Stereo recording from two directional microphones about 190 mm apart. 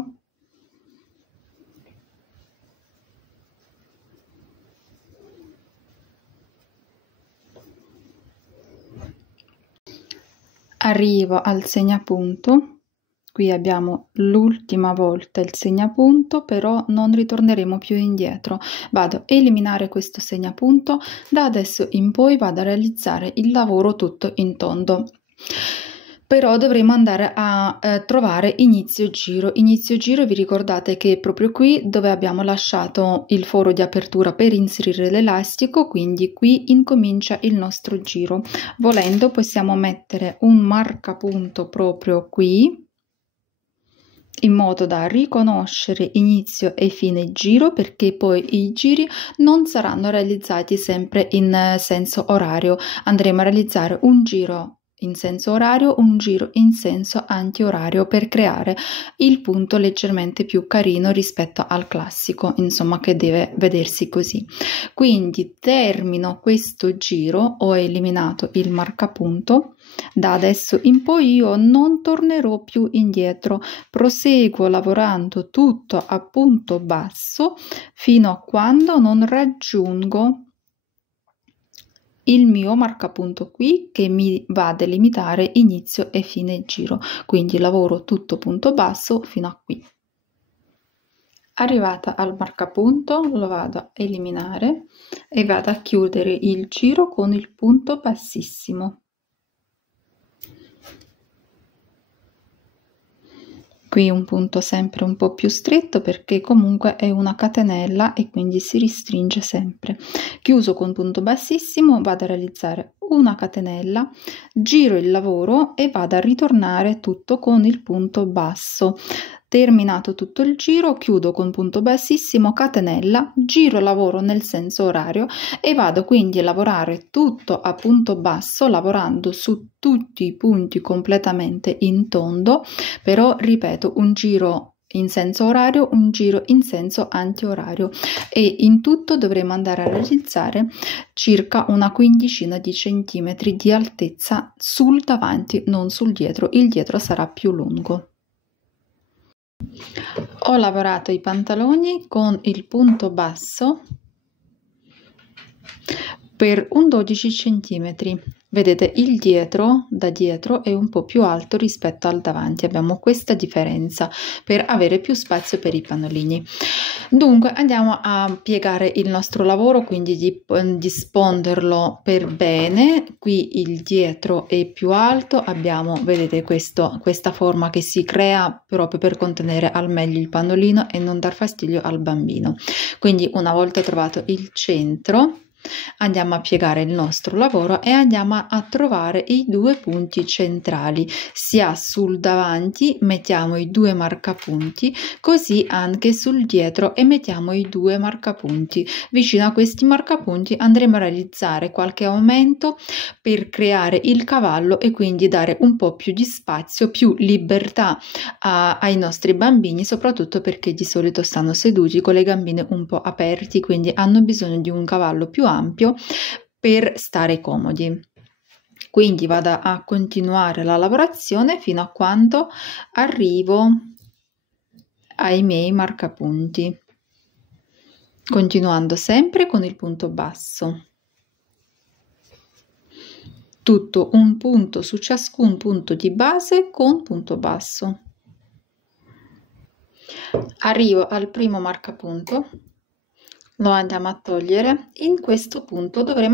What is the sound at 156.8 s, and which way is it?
Speech, 30° left (ahead or behind).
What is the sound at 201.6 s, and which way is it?
Speech, 35° left (ahead or behind).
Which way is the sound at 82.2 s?
35° left (ahead or behind).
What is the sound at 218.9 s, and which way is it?
Speech, 40° left (ahead or behind).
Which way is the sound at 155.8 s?
35° left (ahead or behind).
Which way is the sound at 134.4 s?
30° left (ahead or behind).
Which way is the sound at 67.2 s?
35° left (ahead or behind).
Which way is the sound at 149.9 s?
30° left (ahead or behind).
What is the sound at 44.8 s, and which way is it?
Speech, 40° left (ahead or behind).